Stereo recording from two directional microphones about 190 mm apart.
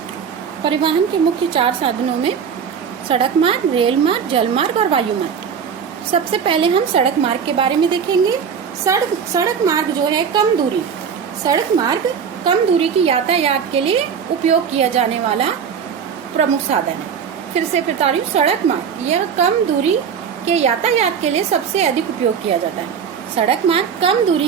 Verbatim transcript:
परिवहन के मुख्य चार साधनों में सड़क मार्ग, रेल मार्ग, जल मार्ग और वायु मार्ग। सबसे पहले हम सड़क मार्ग के बारे में देखेंगे। सड़क सड़क मार्ग जो है कम दूरी सड़क मार्ग कम दूरी की यातायात के लिए उपयोग किया जाने वाला प्रमुख साधन है। फिर से बता रही हूँ, सड़क मार्ग यह कम दूरी के यातायात के लिए सबसे अधिक उपयोग किया जाता है। सड़क मार्ग कम दूरी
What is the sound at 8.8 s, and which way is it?
A woman's voice, 15° right (ahead or behind).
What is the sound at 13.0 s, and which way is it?
A woman's voice, 30° right (ahead or behind).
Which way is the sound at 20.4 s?
35° right (ahead or behind).